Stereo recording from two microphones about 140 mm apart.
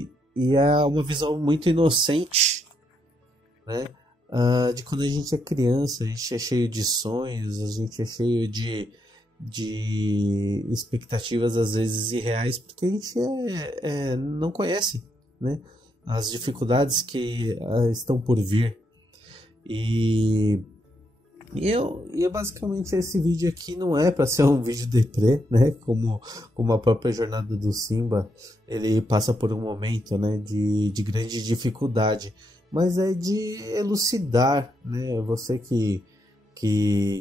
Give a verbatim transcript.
e é uma visão muito inocente, né? Uh, de quando a gente é criança, a gente é cheio de sonhos, a gente é cheio de, de expectativas às vezes irreais, porque a gente é, é, não conhece, né, as dificuldades que uh, estão por vir. E, e, eu, e eu, basicamente esse vídeo aqui não é para ser um vídeo deprê, né, como, como a própria jornada do Simba, ele passa por um momento, né, de, de grande dificuldade. Mas é de elucidar, né? Você que, que,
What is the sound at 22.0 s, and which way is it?
Speech, 20° right (ahead or behind).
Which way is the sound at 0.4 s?
35° right (ahead or behind).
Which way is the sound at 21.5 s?
45° right (ahead or behind).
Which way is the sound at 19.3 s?
40° right (ahead or behind).